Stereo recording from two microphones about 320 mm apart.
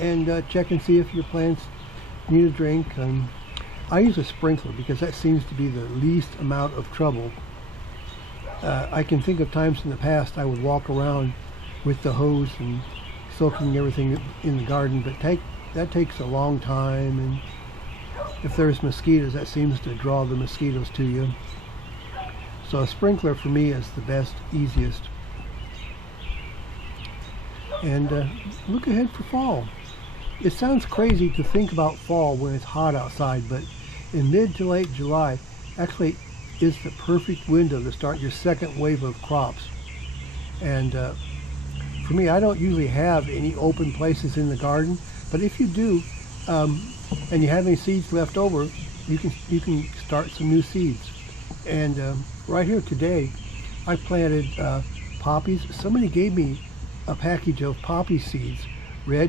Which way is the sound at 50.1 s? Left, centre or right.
Centre.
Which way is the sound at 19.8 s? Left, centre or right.
Centre.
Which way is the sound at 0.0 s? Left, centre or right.
Centre.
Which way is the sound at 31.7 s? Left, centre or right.
Centre.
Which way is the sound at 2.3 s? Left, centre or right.
Centre.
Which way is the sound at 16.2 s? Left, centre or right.
Centre.